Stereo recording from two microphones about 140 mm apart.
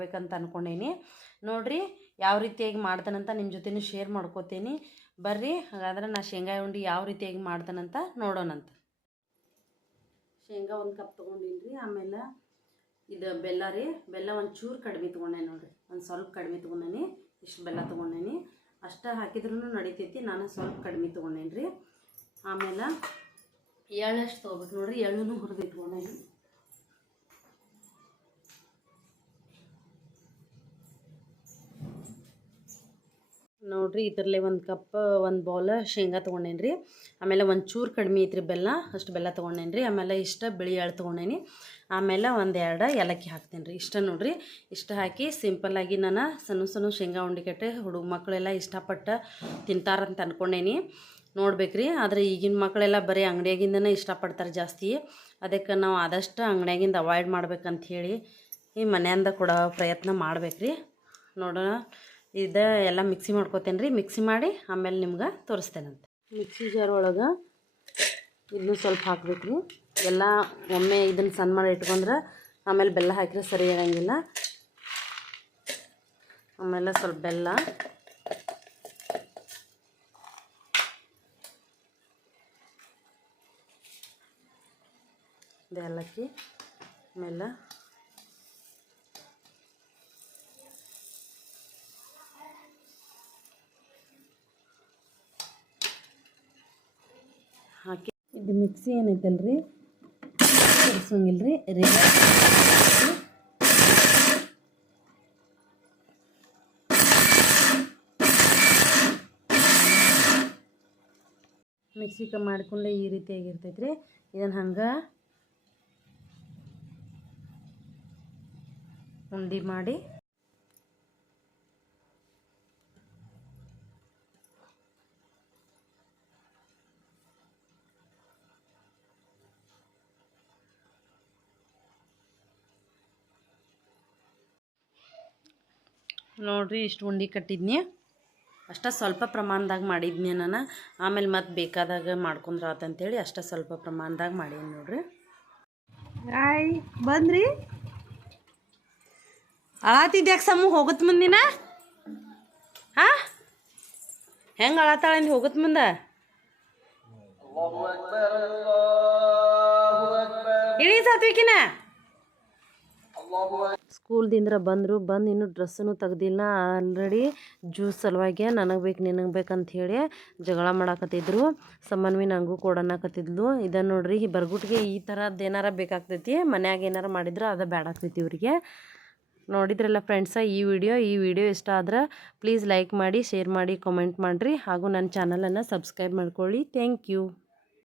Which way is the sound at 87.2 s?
15° left (ahead or behind).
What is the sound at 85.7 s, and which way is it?
Speech, 20° left (ahead or behind).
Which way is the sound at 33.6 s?
5° left (ahead or behind).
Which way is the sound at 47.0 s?
Centre (ahead or behind).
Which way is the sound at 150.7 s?
15° right (ahead or behind).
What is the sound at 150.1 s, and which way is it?
Speech, centre (ahead or behind).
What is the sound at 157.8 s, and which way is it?
Chant, centre (ahead or behind).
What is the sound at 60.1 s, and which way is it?
Speech, centre (ahead or behind).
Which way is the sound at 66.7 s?
35° left (ahead or behind).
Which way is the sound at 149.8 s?
10° right (ahead or behind).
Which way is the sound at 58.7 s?
15° left (ahead or behind).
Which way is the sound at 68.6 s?
30° left (ahead or behind).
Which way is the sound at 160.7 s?
10° left (ahead or behind).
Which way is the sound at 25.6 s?
Centre (ahead or behind).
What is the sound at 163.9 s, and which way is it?
Speech, centre (ahead or behind).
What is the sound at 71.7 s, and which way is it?
Speech, 10° left (ahead or behind).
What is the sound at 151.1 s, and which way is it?
Speech, 5° left (ahead or behind).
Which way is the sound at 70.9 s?
30° left (ahead or behind).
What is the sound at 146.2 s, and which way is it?
Speech, 15° right (ahead or behind).